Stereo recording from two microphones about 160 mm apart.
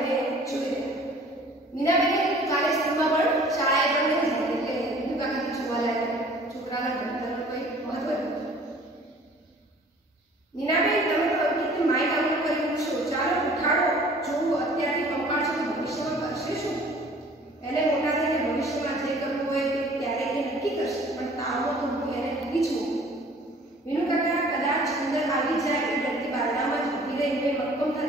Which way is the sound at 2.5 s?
Centre (ahead or behind).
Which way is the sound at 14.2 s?
Centre (ahead or behind).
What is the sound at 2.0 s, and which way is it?
Child singing, centre (ahead or behind).